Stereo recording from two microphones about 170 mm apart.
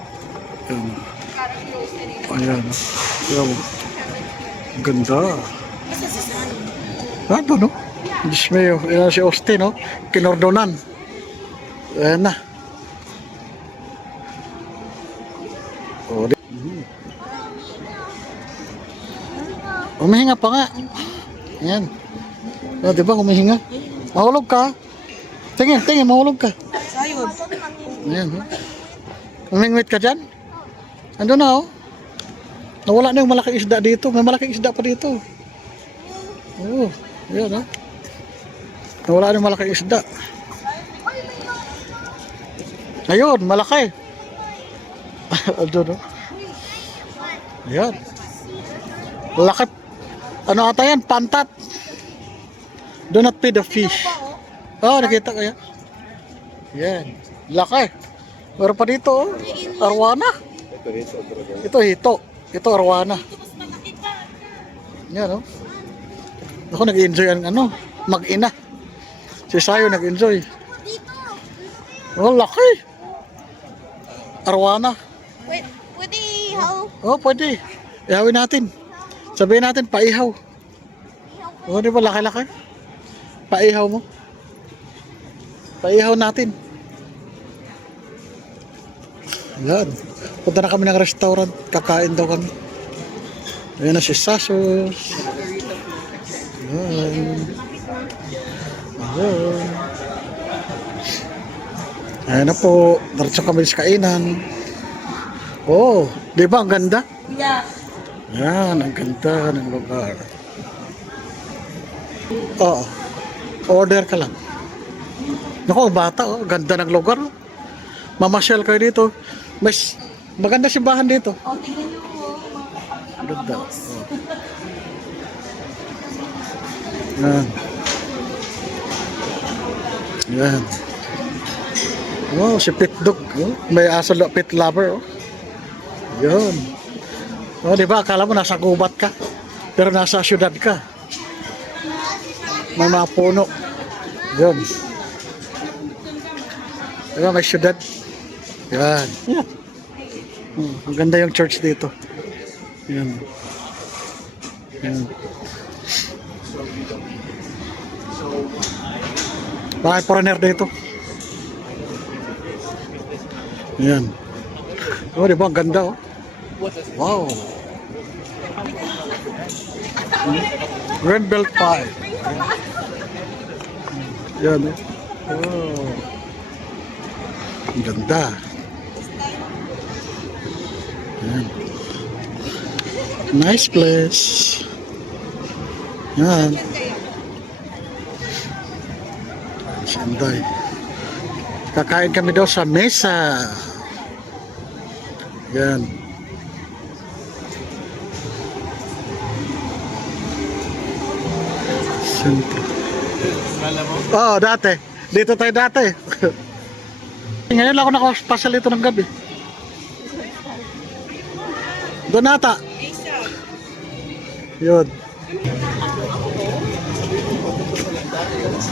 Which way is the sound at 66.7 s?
35° right (ahead or behind).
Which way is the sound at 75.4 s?
70° right (ahead or behind).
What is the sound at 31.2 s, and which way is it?
Speech, 20° right (ahead or behind).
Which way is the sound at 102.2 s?
25° right (ahead or behind).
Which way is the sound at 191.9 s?
15° right (ahead or behind).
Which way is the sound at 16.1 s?
5° left (ahead or behind).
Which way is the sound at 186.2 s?
35° right (ahead or behind).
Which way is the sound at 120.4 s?
55° right (ahead or behind).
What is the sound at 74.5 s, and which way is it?
Speech, 10° right (ahead or behind).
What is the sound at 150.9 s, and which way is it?
Speech, 20° right (ahead or behind).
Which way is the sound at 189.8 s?
20° right (ahead or behind).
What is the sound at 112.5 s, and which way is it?
Speech, 35° right (ahead or behind).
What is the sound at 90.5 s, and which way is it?
A man's voice, 50° right (ahead or behind).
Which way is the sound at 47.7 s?
15° right (ahead or behind).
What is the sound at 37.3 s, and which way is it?
Speech, 25° right (ahead or behind).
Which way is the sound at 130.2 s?
25° right (ahead or behind).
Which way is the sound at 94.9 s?
50° right (ahead or behind).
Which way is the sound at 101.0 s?
25° right (ahead or behind).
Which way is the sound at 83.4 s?
35° right (ahead or behind).